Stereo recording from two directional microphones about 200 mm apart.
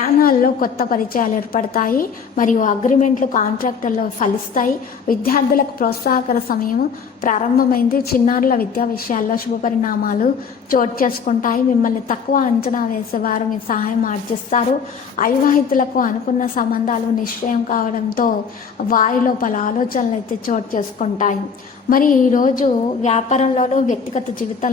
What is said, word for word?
ప్రయాణాల్లో కొత్త పరిచయాలు ఏర్పడతాయి మరియు అగ్రిమెంట్లు కాంట్రాక్టుల్లో ఫలిస్తాయి. విద్యార్థులకు ప్రోత్సాహకర సమయం ప్రారంభమైంది. చిన్నారుల విద్యా విషయాల్లో శుభ పరిణామాలు చోటు చేసుకుంటాయి. మిమ్మల్ని తక్కువ అంచనా వేసేవారు మీ సహాయం ఆర్జిస్తారు. అవివాహితులకు అనుకున్న సంబంధాలు నిశ్చయం కావడంతో వారిలో పలు ఆలోచనలు అయితే చోటు చేసుకుంటాయి. మరి ఈరోజు వ్యాపారంలోనూ వ్యక్తిగత జీవితంలో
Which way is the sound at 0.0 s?
45° left (ahead or behind).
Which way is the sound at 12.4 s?
45° left (ahead or behind).